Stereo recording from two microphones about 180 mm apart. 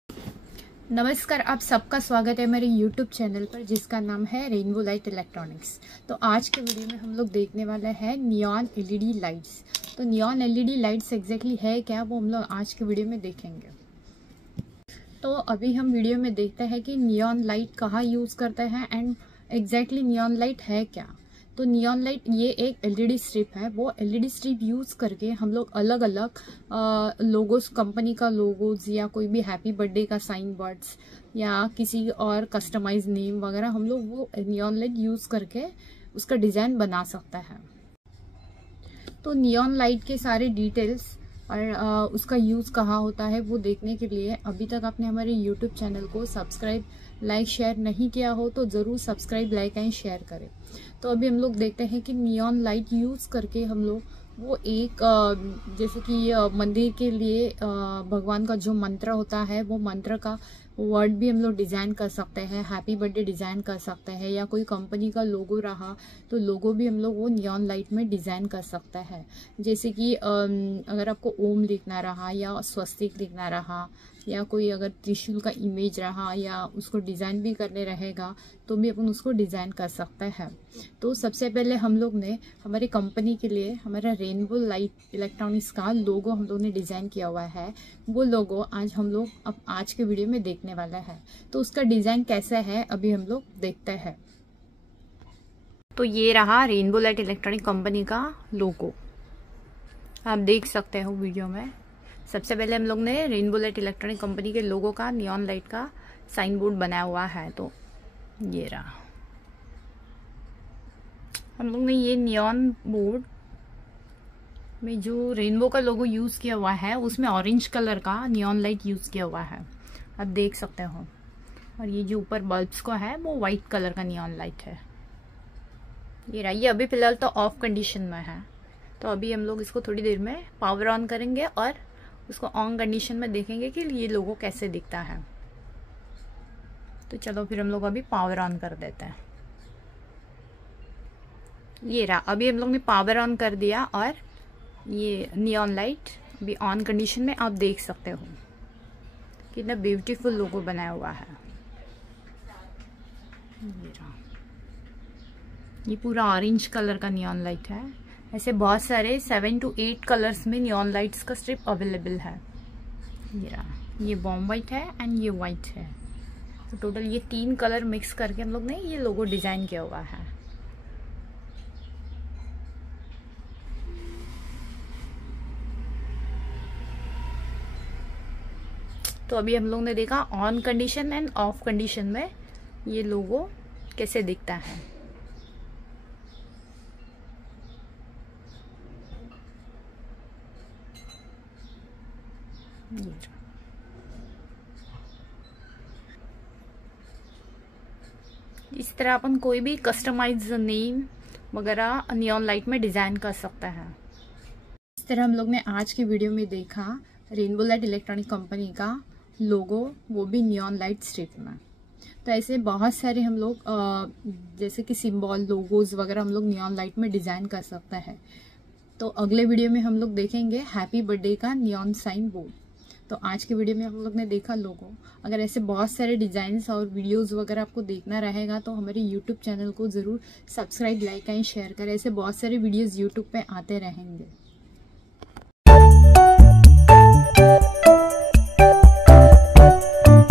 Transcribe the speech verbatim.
नमस्कार, आप सबका स्वागत है मेरे यूट्यूब चैनल पर जिसका नाम है रेनबो लाइट इलेक्ट्रॉनिक्स। तो आज के वीडियो में हम लोग देखने वाले हैं नियॉन एलईडी लाइट्स। तो नियॉन एलईडी लाइट्स एग्जैक्टली है क्या, वो हम लोग आज के वीडियो में देखेंगे। तो अभी हम वीडियो में देखते हैं कि नियॉन लाइट कहाँ यूज़ करते हैं एंड एग्जैक्टली नियॉन लाइट है क्या। तो नियॉन लाइट ये एक एलईडी स्ट्रिप है। वो एलईडी स्ट्रिप यूज़ करके हम लोग अलग अलग लोगोस, कंपनी का लोगोस या कोई भी हैप्पी बर्थडे का साइन वर्ड्स या किसी और कस्टमाइज नेम वगैरह हम लोग वो नियॉन लाइट यूज़ करके उसका डिज़ाइन बना सकता है। तो नियॉन लाइट के सारे डिटेल्स और आ, उसका यूज़ कहाँ होता है वो देखने के लिए अभी तक आपने हमारे यूट्यूब चैनल को सब्सक्राइब, लाइक, शेयर नहीं किया हो तो ज़रूर सब्सक्राइब, लाइक एंड शेयर करें। तो अभी हम लोग देखते हैं कि नियॉन लाइट यूज़ करके हम लोग वो एक आ, जैसे कि आ, मंदिर के लिए आ, भगवान का जो मंत्र होता है वो मंत्र का वर्ड भी हम लोग डिज़ाइन कर सकते हैं, हैप्पी बर्थडे डिज़ाइन कर सकते हैं, या कोई कंपनी का लोगो रहा तो लोगो भी हम लोग वो नियॉन लाइट में डिज़ाइन कर सकते हैं। जैसे कि अगर आपको ओम लिखना रहा या स्वस्तिक लिखना रहा या कोई अगर त्रिशूल का इमेज रहा या उसको डिज़ाइन भी करने रहेगा तो भी अपन उसको डिज़ाइन कर सकते हैं। तो सबसे पहले हम लोग ने हमारी कंपनी के लिए हमारा रेनबो लाइट इलेक्ट्रॉनिक्स का लोगो हम लोग ने डिज़ाइन किया हुआ है। वो लोगो आज हम लोग अब आज के वीडियो में देखने वाला है। तो उसका डिज़ाइन कैसा है अभी हम लोग देखते हैं। तो ये रहा रेनबो लाइट इलेक्ट्रॉनिक कंपनी का लोगो, आप देख सकते हो वीडियो में। सबसे पहले हम लोग ने रेनबो लाइट इलेक्ट्रॉनिक कंपनी के लोगो का नियॉन लाइट का साइन बोर्ड बनाया हुआ है। तो ये रहा, हम लोग ने ये नियॉन बोर्ड में जो रेनबो का लोगो यूज किया हुआ है उसमें ऑरेंज कलर का नियॉन लाइट यूज किया हुआ है, आप देख सकते हो। और ये जो ऊपर बल्ब्स को है वो व्हाइट कलर का नियॉन लाइट है। ये रहा, ये अभी फिलहाल तो ऑफ कंडीशन में है। तो अभी हम लोग इसको थोड़ी देर में पावर ऑन करेंगे और उसको ऑन कंडीशन में देखेंगे कि ये लोगो कैसे दिखता है। तो चलो फिर हम लोग अभी पावर ऑन कर देते हैं। ये रहा, अभी हम लोग ने पावर ऑन कर दिया और ये नियॉन लाइट अभी ऑन कंडीशन में आप देख सकते हो कितना ब्यूटीफुल लोगो बनाया हुआ है। ये रहा, ये पूरा ऑरेंज कलर का नियॉन लाइट है। ऐसे बहुत सारे सेवन टू एट कलर्स में नियॉन लाइट्स का स्ट्रिप अवेलेबल है। ये रहा, ये बॉम वाइट है एंड ये वाइट है। तो टोटल ये तीन कलर मिक्स करके हम लोग ने ये लोगो डिजाइन किया हुआ है। तो अभी हम लोग ने देखा on condition end of condition में ये लोगो कैसे दिखता है। इस तरह अपन कोई भी कस्टमाइज नेम वगैरह नियॉन लाइट में डिजाइन कर सकता है। इस तरह हम लोग ने आज की वीडियो में देखा रेनबो लाइट इलेक्ट्रॉनिक कंपनी का लोगो, वो भी नियॉन लाइट स्ट्रिप में। तो ऐसे बहुत सारे हम लोग जैसे कि सिंबल, लोगोज वगैरह हम लोग नियॉन लाइट में डिजाइन कर सकते हैं। तो अगले वीडियो में हम लोग देखेंगे हैप्पी बर्थडे का नियॉन साइन बोर्ड। तो आज की वीडियो में हम लोग ने देखा लोगो। अगर ऐसे बहुत सारे डिजाइन्स और वीडियोस वगैरह आपको देखना रहेगा तो हमारे यूट्यूब चैनल को ज़रूर सब्सक्राइब, लाइक एंड शेयर करें। ऐसे बहुत सारे वीडियोस यूट्यूब पे आते रहेंगे।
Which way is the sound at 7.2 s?
10° left (ahead or behind).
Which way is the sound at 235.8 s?
Centre (ahead or behind).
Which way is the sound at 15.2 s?
10° left (ahead or behind).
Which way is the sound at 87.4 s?
5° left (ahead or behind).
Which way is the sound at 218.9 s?
10° left (ahead or behind).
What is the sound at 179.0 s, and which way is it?
Speech, 10° left (ahead or behind).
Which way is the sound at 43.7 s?
10° left (ahead or behind).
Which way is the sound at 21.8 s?
5° left (ahead or behind).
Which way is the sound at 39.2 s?
10° left (ahead or behind).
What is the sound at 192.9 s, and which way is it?
Speech, 10° left (ahead or behind).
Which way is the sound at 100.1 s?
10° left (ahead or behind).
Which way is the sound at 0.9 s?
5° left (ahead or behind).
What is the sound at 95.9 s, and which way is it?
Speech, 10° left (ahead or behind).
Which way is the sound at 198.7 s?
10° left (ahead or behind).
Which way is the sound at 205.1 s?
10° left (ahead or behind).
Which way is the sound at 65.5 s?
5° left (ahead or behind).